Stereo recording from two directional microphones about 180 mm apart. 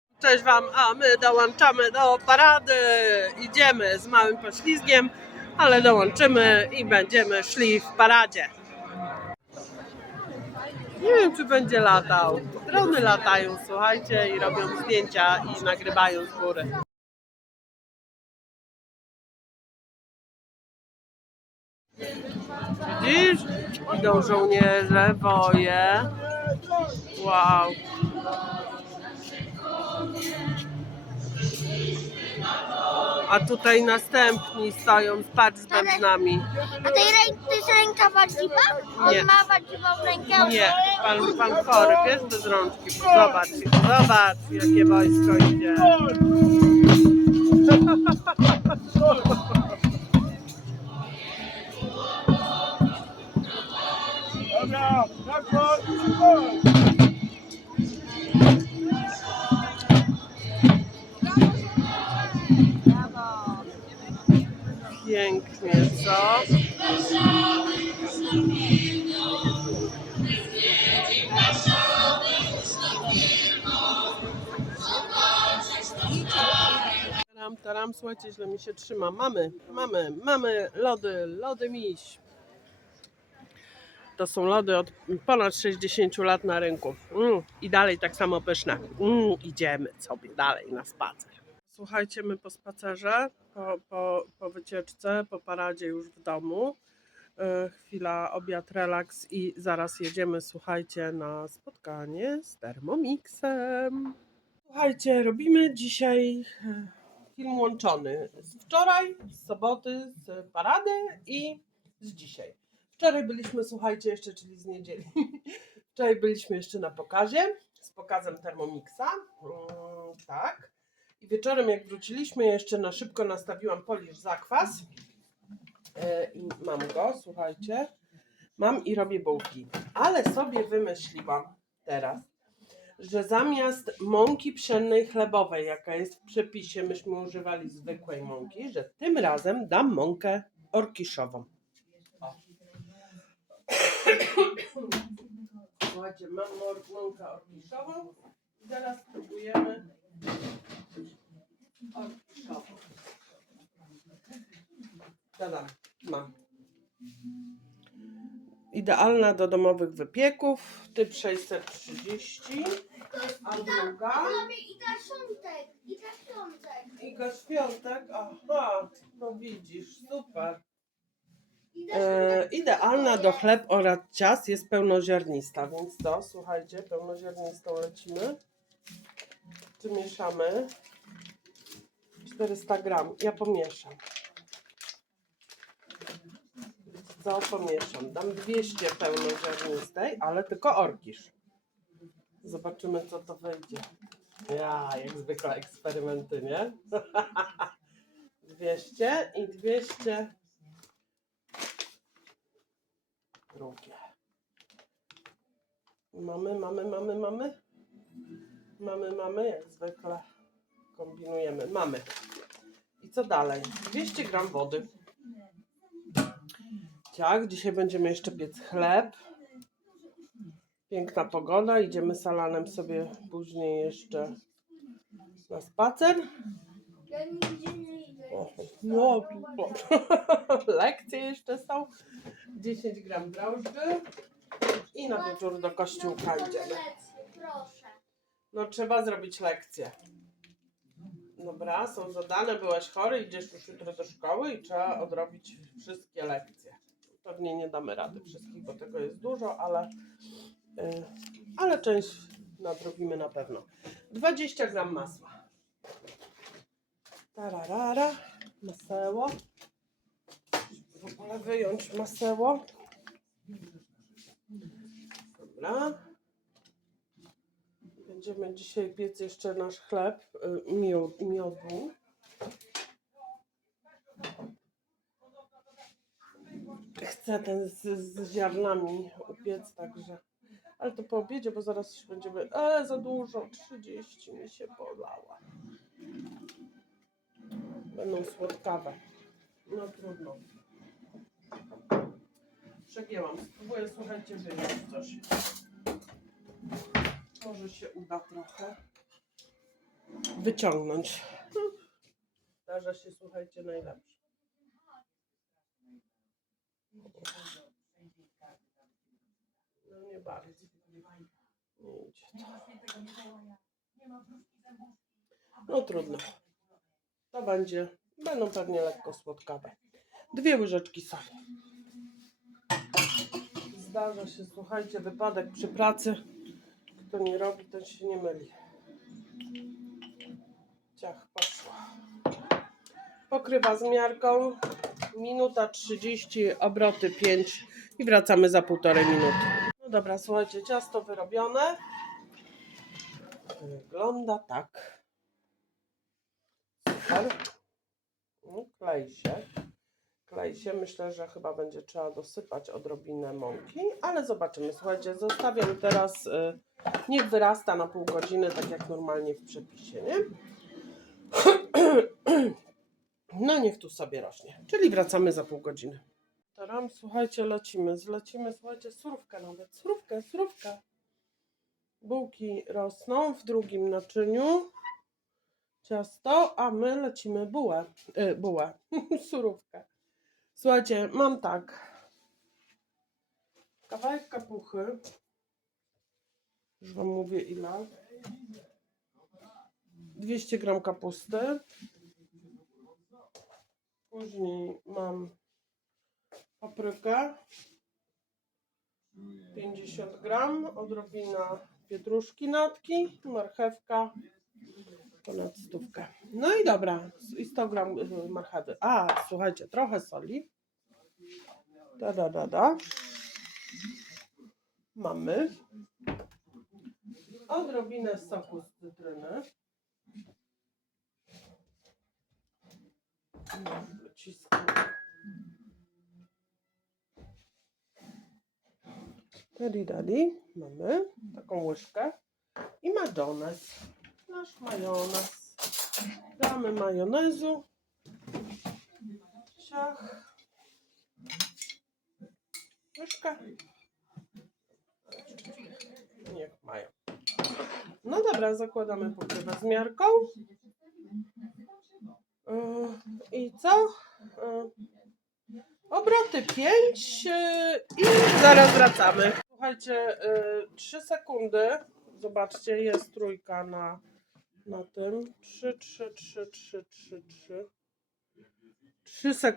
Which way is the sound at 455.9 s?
25° right (ahead or behind).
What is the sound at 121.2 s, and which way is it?
Speech, 25° right (ahead or behind).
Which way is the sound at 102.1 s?
15° right (ahead or behind).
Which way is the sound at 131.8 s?
25° right (ahead or behind).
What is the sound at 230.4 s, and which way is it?
Speech, 25° right (ahead or behind).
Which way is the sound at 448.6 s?
25° right (ahead or behind).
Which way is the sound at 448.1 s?
20° right (ahead or behind).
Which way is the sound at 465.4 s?
10° right (ahead or behind).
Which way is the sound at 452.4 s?
25° right (ahead or behind).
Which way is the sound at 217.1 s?
35° right (ahead or behind).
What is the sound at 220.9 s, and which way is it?
Speech, 35° right (ahead or behind).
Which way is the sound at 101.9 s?
Centre (ahead or behind).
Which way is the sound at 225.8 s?
35° right (ahead or behind).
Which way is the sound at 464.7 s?
30° right (ahead or behind).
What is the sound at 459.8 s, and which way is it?
Speech, 25° right (ahead or behind).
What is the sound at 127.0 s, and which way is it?
Speech, 25° right (ahead or behind).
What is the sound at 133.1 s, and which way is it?
Speech, 25° right (ahead or behind).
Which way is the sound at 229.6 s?
35° right (ahead or behind).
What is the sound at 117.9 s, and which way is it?
Speech, 25° right (ahead or behind).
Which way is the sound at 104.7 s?
30° right (ahead or behind).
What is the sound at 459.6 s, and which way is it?
Speech, 40° right (ahead or behind).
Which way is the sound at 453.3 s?
25° right (ahead or behind).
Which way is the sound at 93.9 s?
Centre (ahead or behind).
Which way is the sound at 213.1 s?
25° right (ahead or behind).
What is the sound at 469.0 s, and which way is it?
Speech, 10° right (ahead or behind).